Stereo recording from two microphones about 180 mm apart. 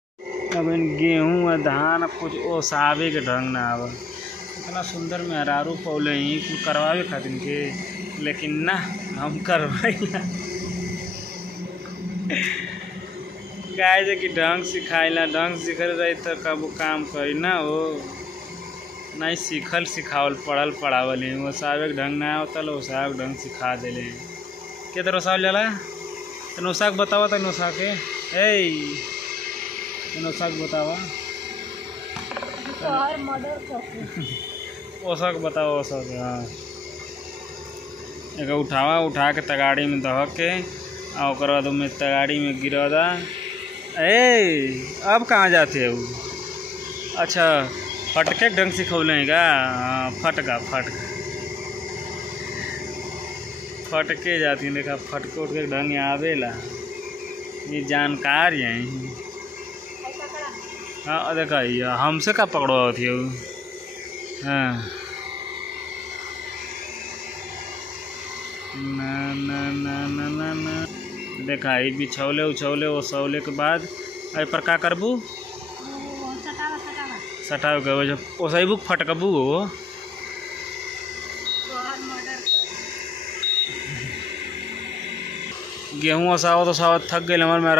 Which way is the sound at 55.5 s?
15° right (ahead or behind).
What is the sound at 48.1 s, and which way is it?
Speech, 5° left (ahead or behind).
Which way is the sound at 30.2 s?
20° left (ahead or behind).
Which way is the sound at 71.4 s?
5° left (ahead or behind).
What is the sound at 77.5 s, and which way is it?
Speech, 5° right (ahead or behind).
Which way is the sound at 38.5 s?
Centre (ahead or behind).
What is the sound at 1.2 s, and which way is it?
Speech, 15° left (ahead or behind).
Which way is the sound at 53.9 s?
5° right (ahead or behind).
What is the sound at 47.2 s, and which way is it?
Speech, 15° right (ahead or behind).